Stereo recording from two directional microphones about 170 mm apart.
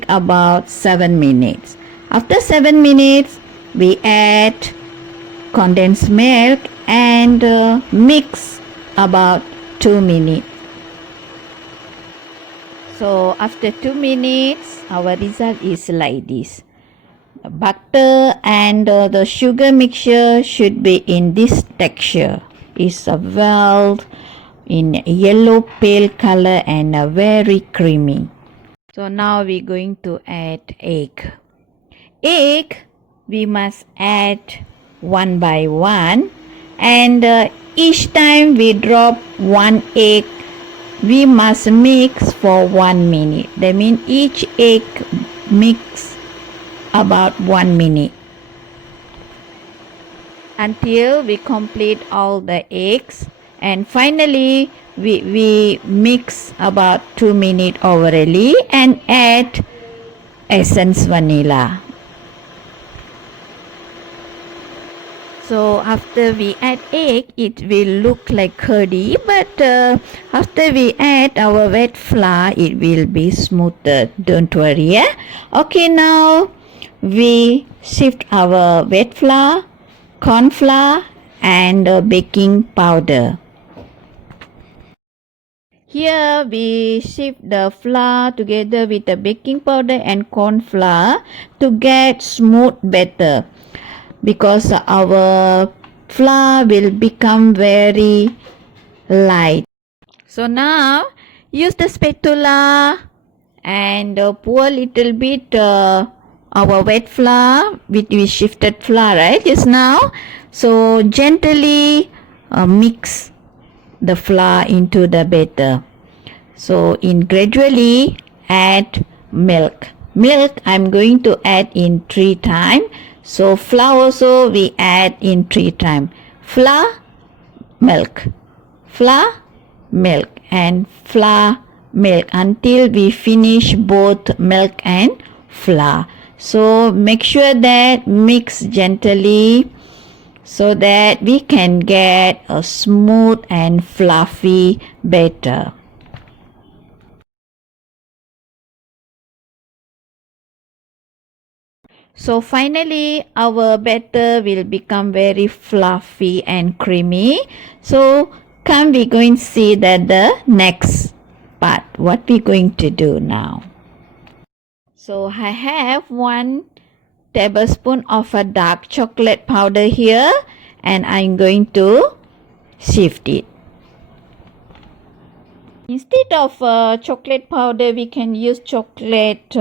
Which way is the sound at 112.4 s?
65° right (ahead or behind).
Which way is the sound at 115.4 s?
50° right (ahead or behind).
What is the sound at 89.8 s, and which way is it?
Speech, 45° right (ahead or behind).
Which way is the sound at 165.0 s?
40° right (ahead or behind).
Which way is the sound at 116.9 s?
55° right (ahead or behind).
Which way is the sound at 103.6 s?
50° right (ahead or behind).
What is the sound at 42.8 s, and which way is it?
Speech, 50° right (ahead or behind).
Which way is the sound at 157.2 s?
50° right (ahead or behind).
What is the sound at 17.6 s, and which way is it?
Speech, 50° right (ahead or behind).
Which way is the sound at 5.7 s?
50° right (ahead or behind).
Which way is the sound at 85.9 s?
50° right (ahead or behind).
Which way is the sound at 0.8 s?
45° right (ahead or behind).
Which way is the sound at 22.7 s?
40° right (ahead or behind).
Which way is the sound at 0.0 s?
35° right (ahead or behind).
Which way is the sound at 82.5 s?
40° right (ahead or behind).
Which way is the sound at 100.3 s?
60° right (ahead or behind).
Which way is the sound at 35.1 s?
45° right (ahead or behind).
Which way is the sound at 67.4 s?
65° right (ahead or behind).